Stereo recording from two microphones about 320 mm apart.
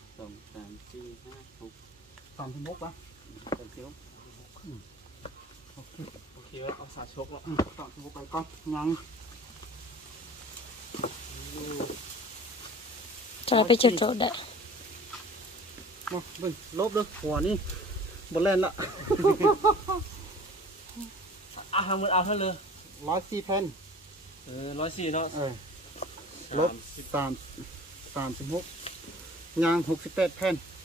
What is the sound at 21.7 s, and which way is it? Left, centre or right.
Speech, centre.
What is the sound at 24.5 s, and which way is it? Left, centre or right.
Speech, centre.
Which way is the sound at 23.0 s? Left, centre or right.
Centre.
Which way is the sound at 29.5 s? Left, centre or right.
Centre.